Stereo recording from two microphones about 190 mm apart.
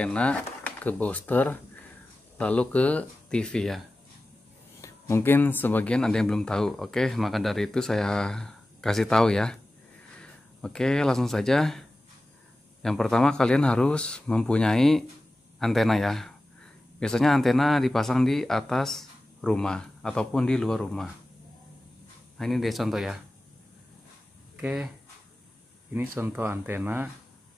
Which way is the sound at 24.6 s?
10° right (ahead or behind).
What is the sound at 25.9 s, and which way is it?
Speech, 10° right (ahead or behind).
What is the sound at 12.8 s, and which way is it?
Speech, centre (ahead or behind).